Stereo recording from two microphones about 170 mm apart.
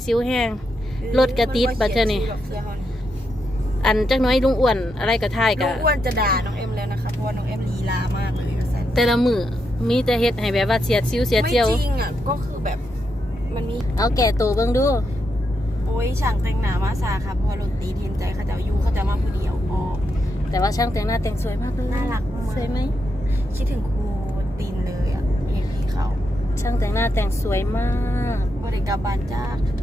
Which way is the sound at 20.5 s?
20° left (ahead or behind).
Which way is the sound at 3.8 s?
Centre (ahead or behind).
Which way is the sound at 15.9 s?
15° right (ahead or behind).